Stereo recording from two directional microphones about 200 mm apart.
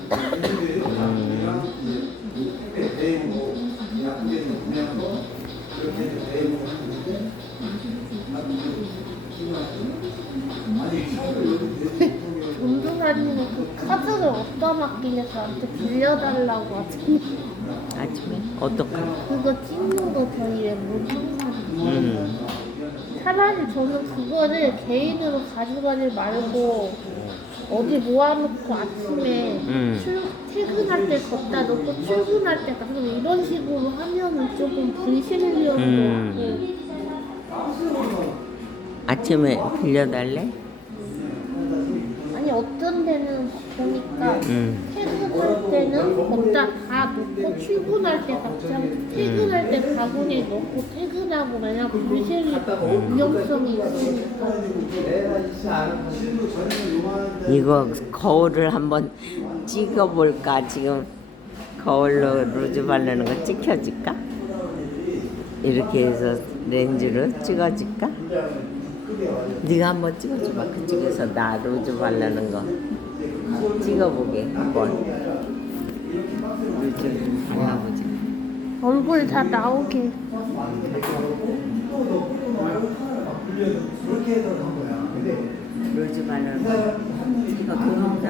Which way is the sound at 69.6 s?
20° left (ahead or behind).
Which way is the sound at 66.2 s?
15° left (ahead or behind).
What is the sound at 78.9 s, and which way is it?
A woman's voice, 5° left (ahead or behind).